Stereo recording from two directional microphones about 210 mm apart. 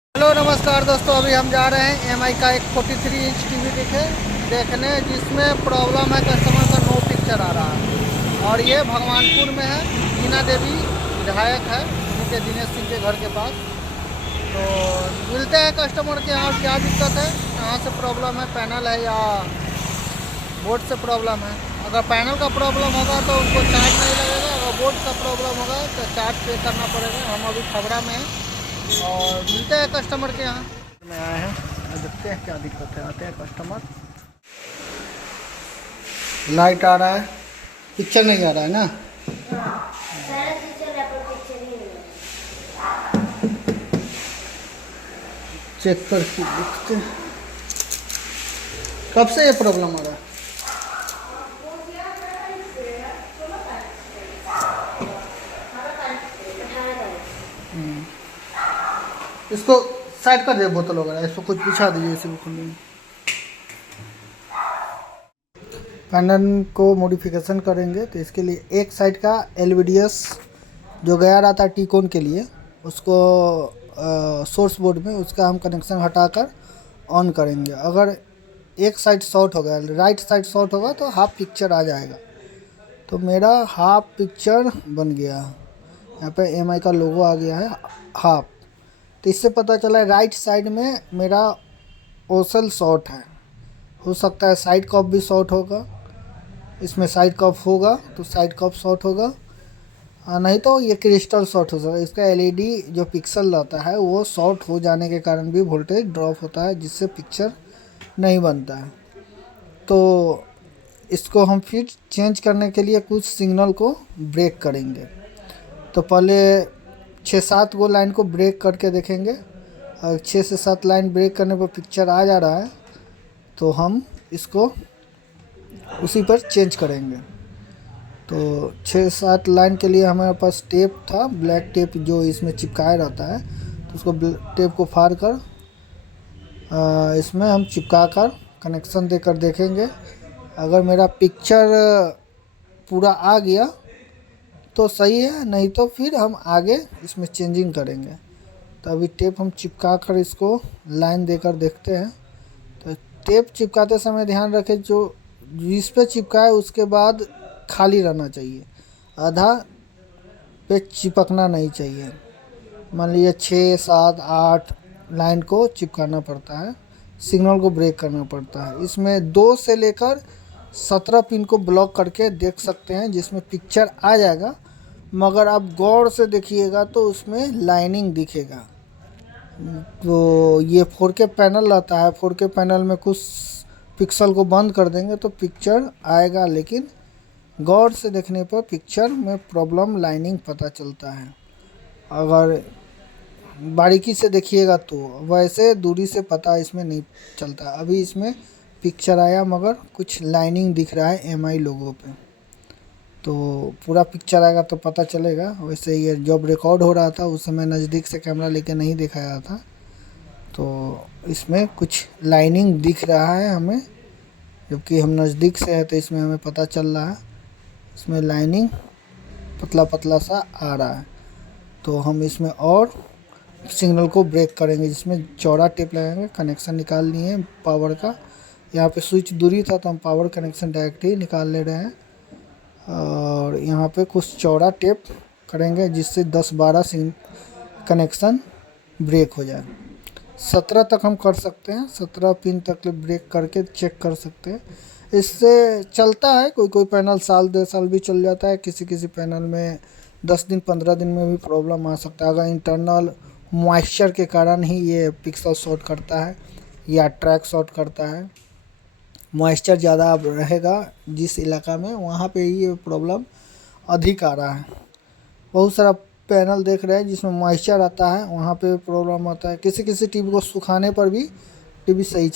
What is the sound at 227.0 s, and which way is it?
Speech, 40° left (ahead or behind).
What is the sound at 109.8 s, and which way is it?
Speech, 35° left (ahead or behind).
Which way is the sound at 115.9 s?
35° left (ahead or behind).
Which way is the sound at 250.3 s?
40° left (ahead or behind).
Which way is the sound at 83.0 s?
40° left (ahead or behind).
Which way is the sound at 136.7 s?
35° left (ahead or behind).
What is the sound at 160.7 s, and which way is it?
Speech, 40° left (ahead or behind).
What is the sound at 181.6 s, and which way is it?
Speech, 40° left (ahead or behind).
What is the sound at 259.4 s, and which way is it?
Speech, 40° left (ahead or behind).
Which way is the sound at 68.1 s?
15° left (ahead or behind).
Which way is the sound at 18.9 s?
Centre (ahead or behind).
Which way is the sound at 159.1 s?
40° left (ahead or behind).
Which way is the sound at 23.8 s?
25° left (ahead or behind).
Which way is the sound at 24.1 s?
Centre (ahead or behind).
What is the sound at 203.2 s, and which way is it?
Speech, 40° left (ahead or behind).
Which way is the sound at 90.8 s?
35° left (ahead or behind).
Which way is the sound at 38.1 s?
40° right (ahead or behind).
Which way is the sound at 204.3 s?
40° left (ahead or behind).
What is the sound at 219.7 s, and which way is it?
Speech, 40° left (ahead or behind).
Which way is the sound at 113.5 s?
35° left (ahead or behind).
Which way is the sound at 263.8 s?
40° left (ahead or behind).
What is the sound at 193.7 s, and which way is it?
Speech, 40° left (ahead or behind).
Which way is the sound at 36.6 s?
10° right (ahead or behind).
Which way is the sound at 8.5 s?
Centre (ahead or behind).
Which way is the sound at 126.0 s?
35° left (ahead or behind).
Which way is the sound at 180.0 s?
40° left (ahead or behind).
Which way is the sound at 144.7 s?
40° left (ahead or behind).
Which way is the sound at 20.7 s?
Centre (ahead or behind).